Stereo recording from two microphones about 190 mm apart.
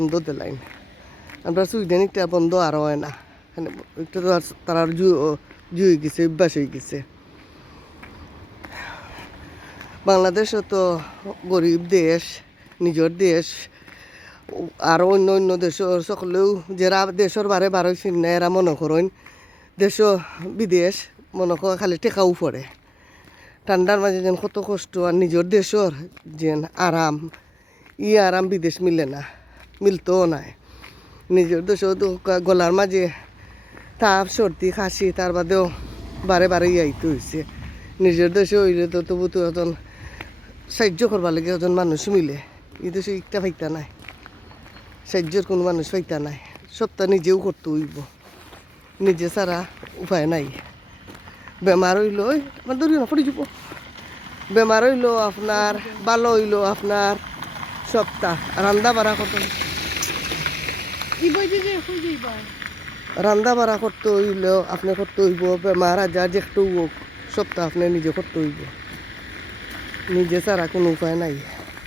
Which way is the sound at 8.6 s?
10° right (ahead or behind).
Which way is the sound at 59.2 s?
70° right (ahead or behind).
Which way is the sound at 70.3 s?
10° right (ahead or behind).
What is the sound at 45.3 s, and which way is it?
Speech, 5° left (ahead or behind).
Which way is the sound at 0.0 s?
5° left (ahead or behind).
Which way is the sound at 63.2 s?
15° right (ahead or behind).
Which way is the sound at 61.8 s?
90° right.